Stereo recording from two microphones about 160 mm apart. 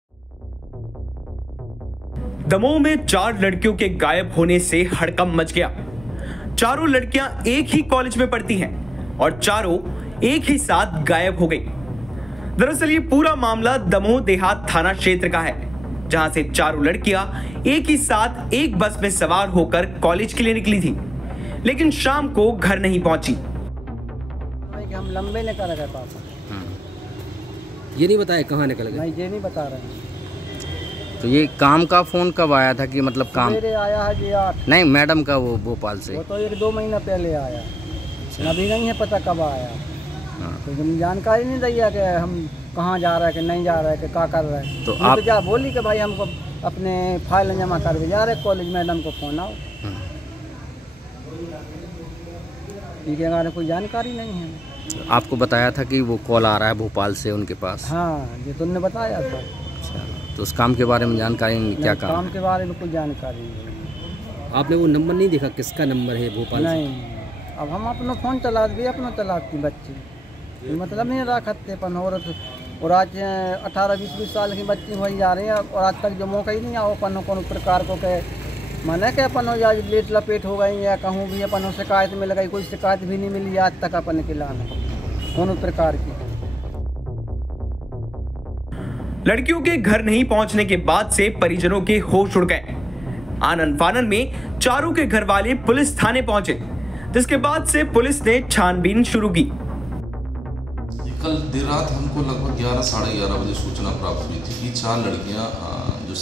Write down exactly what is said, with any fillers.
दमोह में चार लड़कियों के गायब होने से हड़कंप मच गया। चारों लड़कियां एक ही कॉलेज में पढ़ती हैं और चारों एक ही साथ गायब हो गई। दरअसल ये पूरा मामला दमोह देहात थाना क्षेत्र का है, जहां से चारों लड़कियां एक ही साथ एक बस में सवार होकर कॉलेज के लिए निकली थी, लेकिन शाम को घर नहीं पहुंची। हम लंबे निकल गए पापा। हाँ। ये नहीं बताया कहाँ निकल गए? नहीं, ये नहीं बता रहे हैं। तो ये काम का फोन कब आया था कि मतलब काम मेरे आया है जी आठ? नहीं, मैडम का वो भोपाल से वो तो एक दो महीना पहले आया। अच्छा। अभी नहीं है पता कब आया। हाँ। तो जानकारी नहीं दी है कि हम कहाँ जा रहे हैं कि नहीं जा रहे हैं कि क्या कर रहे हैं। तो आप तो क्या बोली कि भाई हमको अपने फाइल जमा कर के जा रहे कॉलेज, मैडम को फोन आओ। ठीक है, हमारे कोई जानकारी नहीं है। आपको बताया था कि वो कॉल आ रहा है भोपाल से उनके पास? हाँ, ये तुमने बताया था। अच्छा, तो उस काम के बारे में जानकारी नहीं? क्या काम? काम के बारे में कोई जानकारी नहीं। आपने वो नंबर नहीं देखा किसका नंबर है भोपाल? नहीं, अब हम अपना फ़ोन चला दिए, अपना चलाती बच्ची, मतलब नहीं रखते अपन औरत। और आज अठारह बीस बीस साल की बच्ची वही जा रही है और आज तक जो मौका ही नहीं आओ अपन को प्रकार को कहे माने कि अपन या लेट लपेट हो गई या कहूँ भी अपन शिकायत मिल गई, कोई शिकायत भी नहीं मिली आज तक अपन के लाने दोनों प्रकार की। लड़कियों के घर नहीं पहुंचने के बाद से परिजनों के होश उड़ गए। आनन फानन में चारों के घर वाले पुलिस थाने पहुंचे, जिसके बाद से पुलिस ने छानबीन शुरू की। कल देर रात हमको लगभग ग्यारह साढ़े ग्यारह बजे सूचना प्राप्त हुई थी कि चार लड़कियां जो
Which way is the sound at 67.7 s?
5° left (ahead or behind).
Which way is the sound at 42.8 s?
10° left (ahead or behind).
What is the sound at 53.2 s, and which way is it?
Speech, 5° left (ahead or behind).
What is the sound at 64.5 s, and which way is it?
Speech, 90° right.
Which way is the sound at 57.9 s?
10° left (ahead or behind).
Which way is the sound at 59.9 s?
20° left (ahead or behind).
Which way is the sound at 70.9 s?
5° left (ahead or behind).